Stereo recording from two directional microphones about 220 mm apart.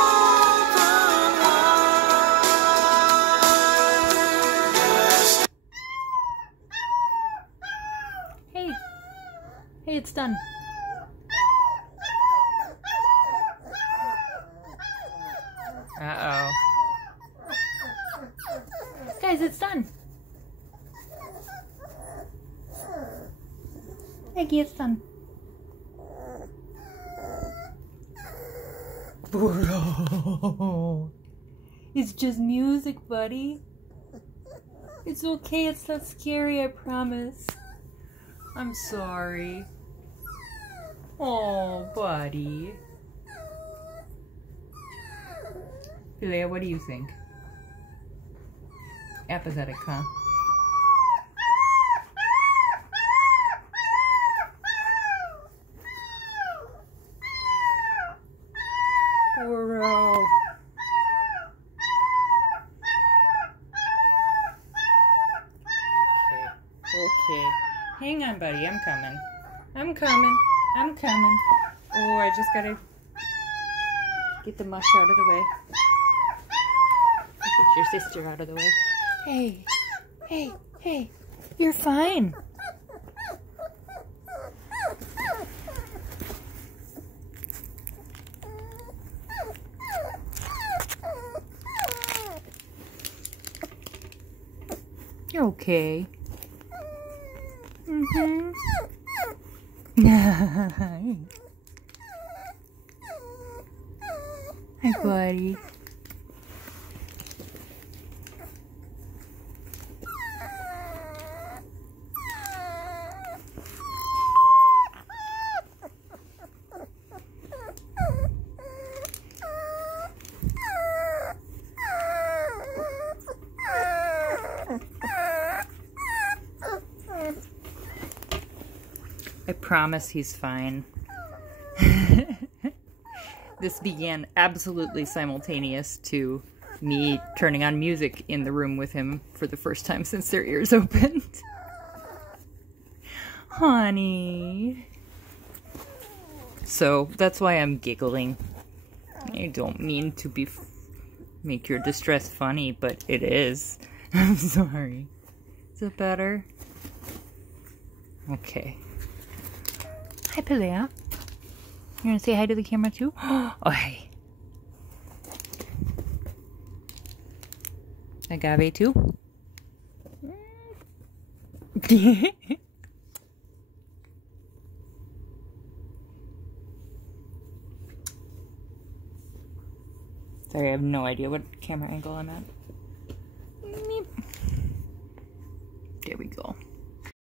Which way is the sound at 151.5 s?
15° right (ahead or behind).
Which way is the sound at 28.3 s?
Centre (ahead or behind).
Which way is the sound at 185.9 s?
10° right (ahead or behind).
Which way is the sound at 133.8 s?
15° right (ahead or behind).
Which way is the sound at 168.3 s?
45° left (ahead or behind).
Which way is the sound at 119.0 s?
5° right (ahead or behind).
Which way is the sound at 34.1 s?
15° left (ahead or behind).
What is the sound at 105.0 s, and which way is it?
Speech, 15° right (ahead or behind).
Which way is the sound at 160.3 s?
5° right (ahead or behind).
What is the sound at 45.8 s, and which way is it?
Cat, 10° left (ahead or behind).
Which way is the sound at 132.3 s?
5° right (ahead or behind).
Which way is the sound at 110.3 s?
10° left (ahead or behind).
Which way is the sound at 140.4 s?
15° right (ahead or behind).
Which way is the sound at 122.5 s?
Centre (ahead or behind).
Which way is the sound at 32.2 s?
15° left (ahead or behind).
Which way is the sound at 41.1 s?
5° right (ahead or behind).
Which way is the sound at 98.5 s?
15° left (ahead or behind).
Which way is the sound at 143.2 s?
15° right (ahead or behind).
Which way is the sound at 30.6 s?
20° left (ahead or behind).